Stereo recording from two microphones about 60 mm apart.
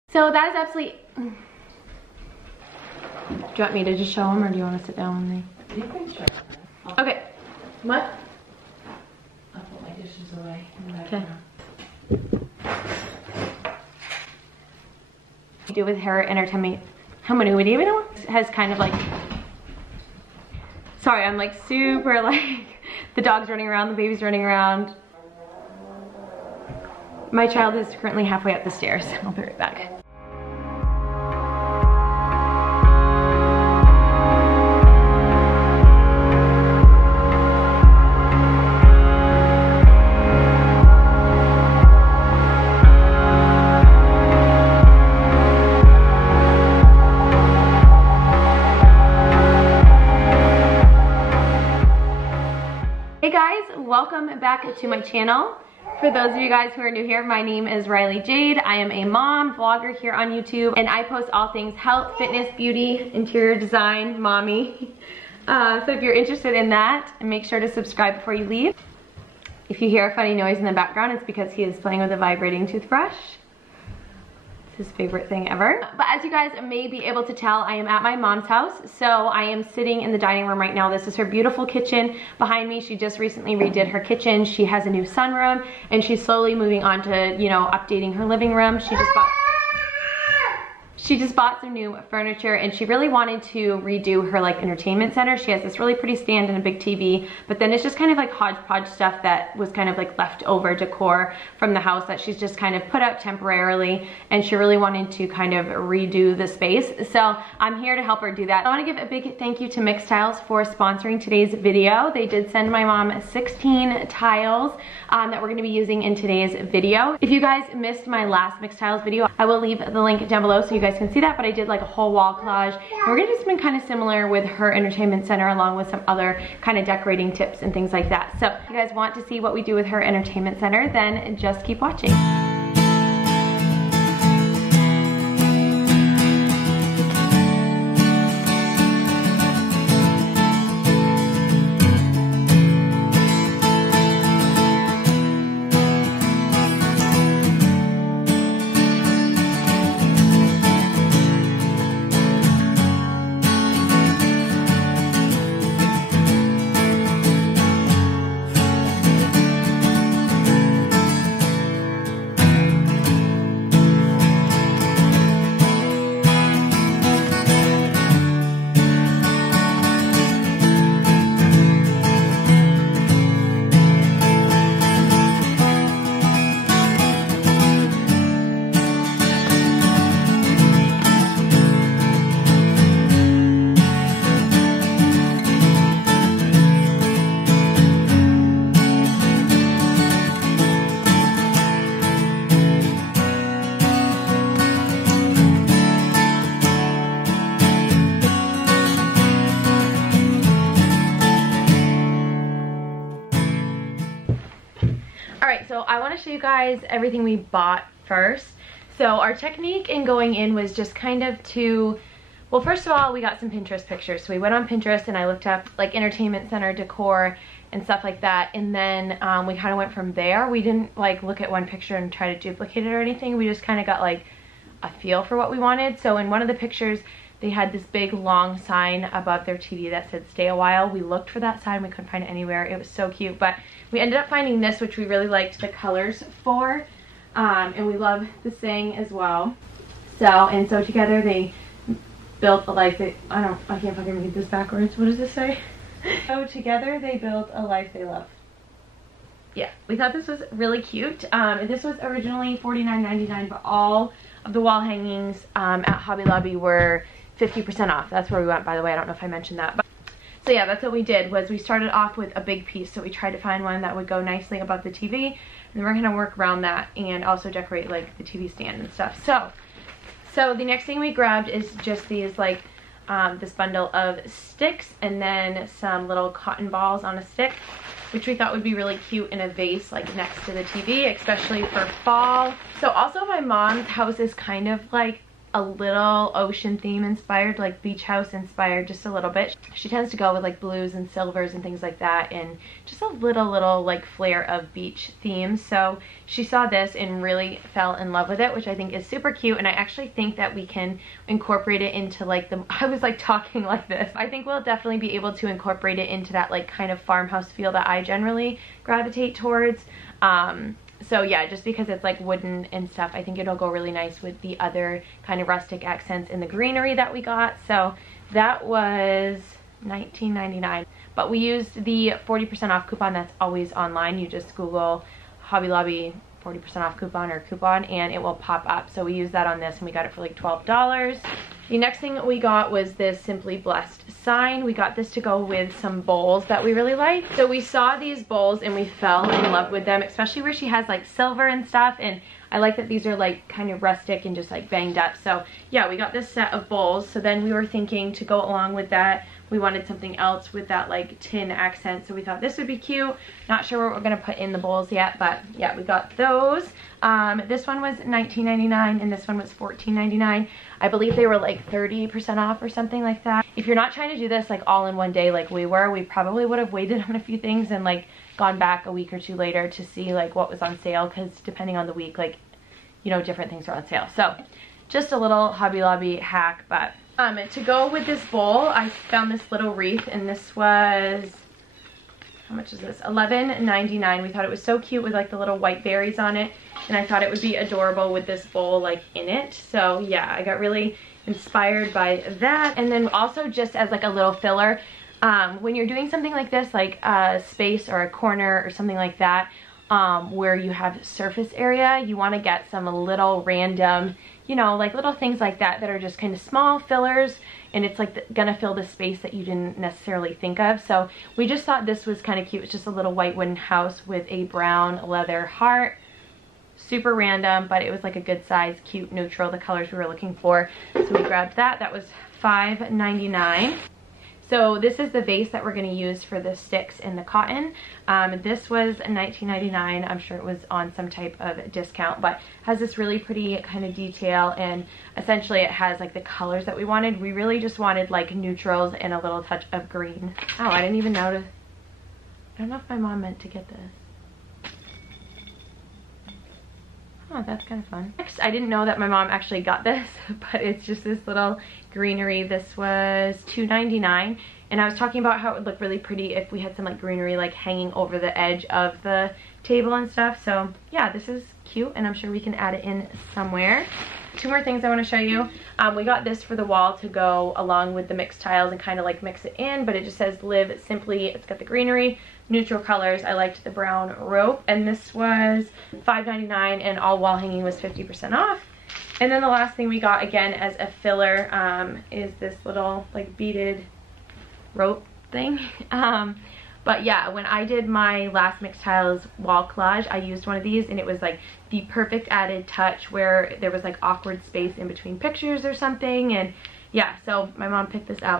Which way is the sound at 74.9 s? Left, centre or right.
Right.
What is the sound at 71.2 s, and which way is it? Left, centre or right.
A woman's voice, right.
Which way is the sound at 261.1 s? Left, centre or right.
Right.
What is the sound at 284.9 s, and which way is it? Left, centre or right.
A woman's voice, right.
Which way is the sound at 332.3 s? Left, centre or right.
Right.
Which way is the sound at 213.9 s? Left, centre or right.
Right.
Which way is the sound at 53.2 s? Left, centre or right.
Right.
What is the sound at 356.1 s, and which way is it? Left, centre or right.
A woman's voice, right.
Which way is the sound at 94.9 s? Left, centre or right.
Right.